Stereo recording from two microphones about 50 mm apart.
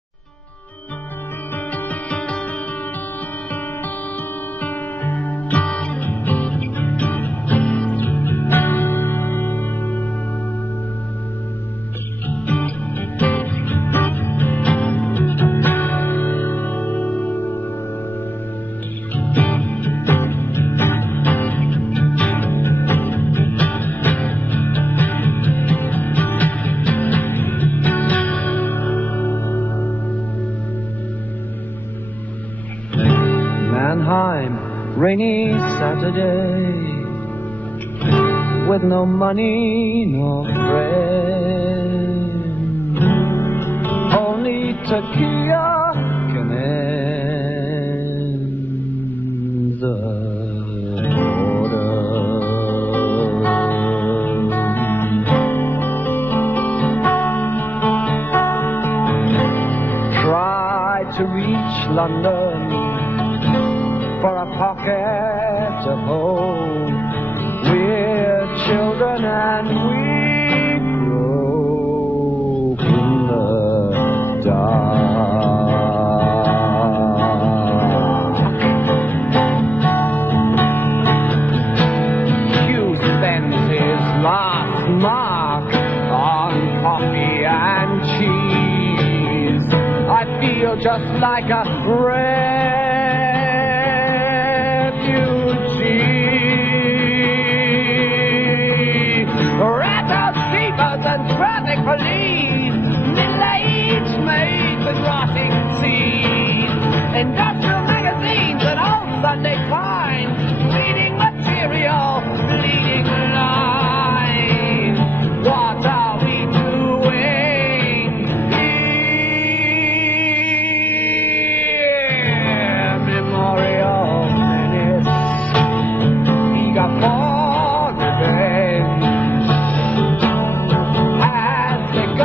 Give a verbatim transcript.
Rainy Saturday, with no money, no friend, only tequila, command the border. Try to reach London for a pocket of hope. We're children and we grope in the dark. Hugh spends his last mark on coffee and cheese. I feel just like a red and traffic police, middle-aged maids and rotting seas, industrial magazines and old Sunday Times, bleeding material, bleeding lines. What are we doing here? Memorial minutes, eager for revenge.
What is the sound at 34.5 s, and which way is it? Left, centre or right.
Music, left.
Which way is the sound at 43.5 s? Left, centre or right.
Left.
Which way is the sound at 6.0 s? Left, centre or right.
Left.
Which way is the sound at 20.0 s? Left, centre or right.
Left.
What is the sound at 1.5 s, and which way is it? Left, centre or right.
Music, left.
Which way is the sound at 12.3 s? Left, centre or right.
Left.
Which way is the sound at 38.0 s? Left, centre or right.
Left.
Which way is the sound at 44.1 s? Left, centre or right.
Left.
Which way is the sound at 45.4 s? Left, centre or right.
Left.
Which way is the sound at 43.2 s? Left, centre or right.
Left.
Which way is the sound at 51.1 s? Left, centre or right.
Left.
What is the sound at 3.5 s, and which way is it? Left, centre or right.
Music, left.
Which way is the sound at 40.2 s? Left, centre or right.
Left.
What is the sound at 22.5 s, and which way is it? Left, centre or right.
Music, left.